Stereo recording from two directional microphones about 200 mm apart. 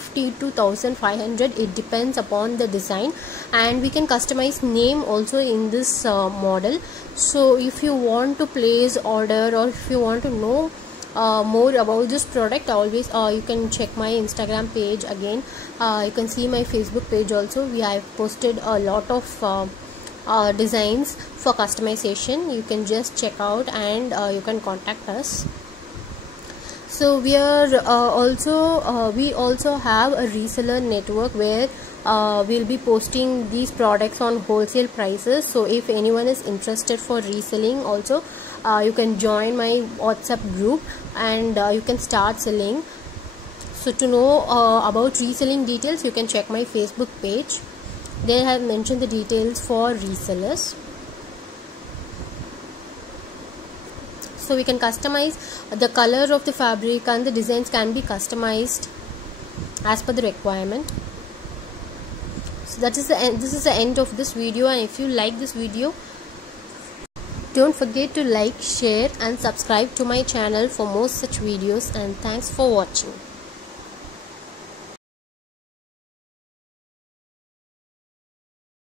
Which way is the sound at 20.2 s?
20° left (ahead or behind).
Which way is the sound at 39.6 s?
10° left (ahead or behind).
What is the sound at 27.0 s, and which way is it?
Female singing, 15° left (ahead or behind).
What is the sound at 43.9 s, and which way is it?
A woman's voice, 20° left (ahead or behind).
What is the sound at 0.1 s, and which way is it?
A woman's voice, 15° left (ahead or behind).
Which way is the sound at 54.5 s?
15° left (ahead or behind).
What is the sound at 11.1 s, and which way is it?
A woman's voice, 15° left (ahead or behind).